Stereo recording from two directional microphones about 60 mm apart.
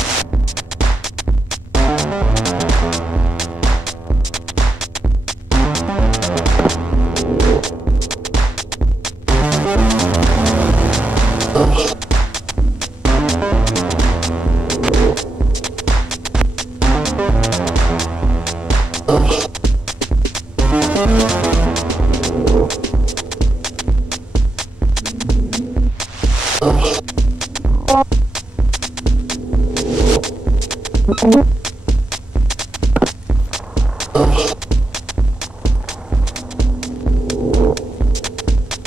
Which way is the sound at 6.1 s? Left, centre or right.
Centre.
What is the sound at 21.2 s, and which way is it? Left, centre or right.
Music, centre.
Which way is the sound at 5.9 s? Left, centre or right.
Centre.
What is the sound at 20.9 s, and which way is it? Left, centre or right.
Music, right.